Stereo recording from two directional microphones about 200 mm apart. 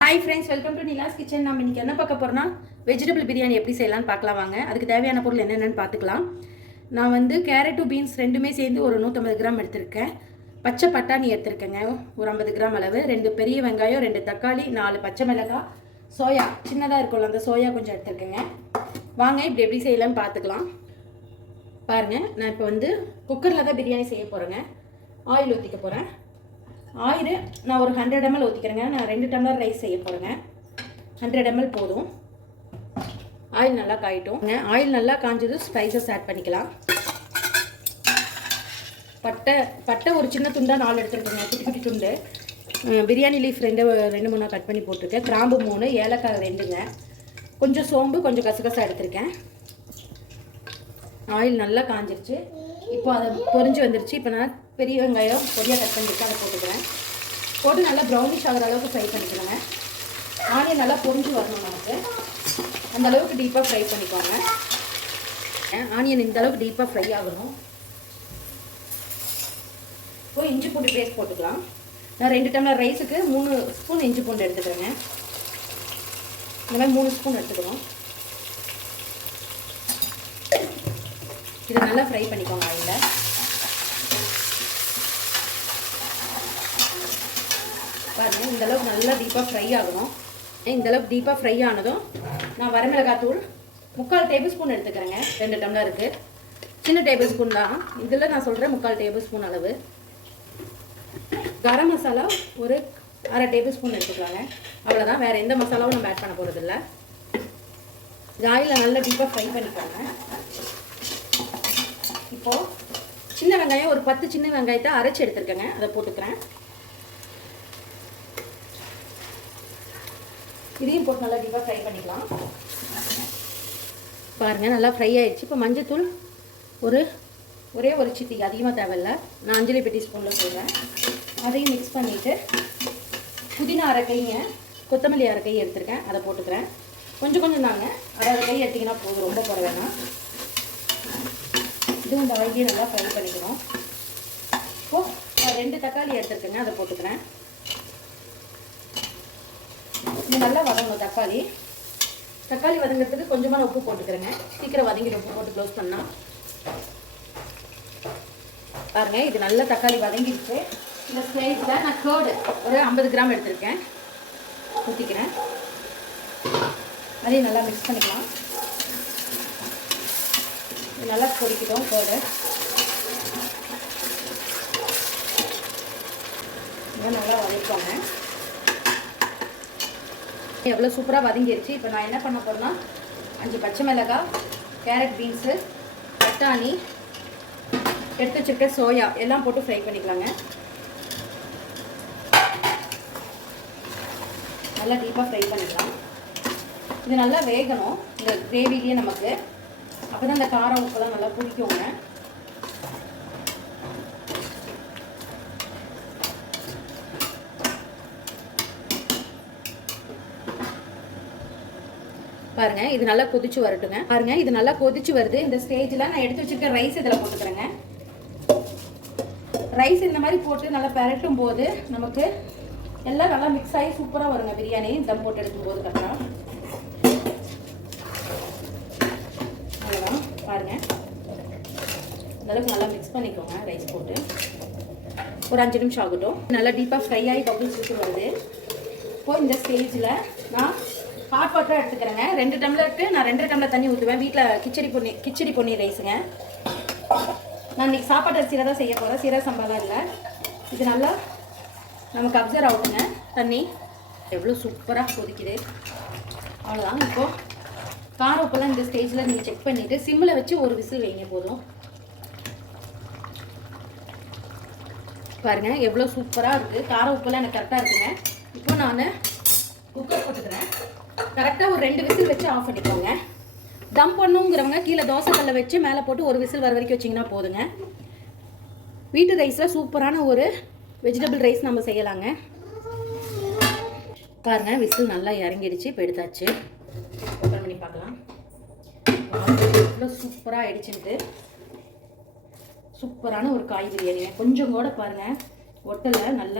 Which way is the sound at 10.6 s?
55° left (ahead or behind).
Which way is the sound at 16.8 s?
55° left (ahead or behind).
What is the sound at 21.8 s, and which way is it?
A woman's voice, 55° left (ahead or behind).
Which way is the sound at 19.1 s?
55° left (ahead or behind).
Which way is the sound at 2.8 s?
55° left (ahead or behind).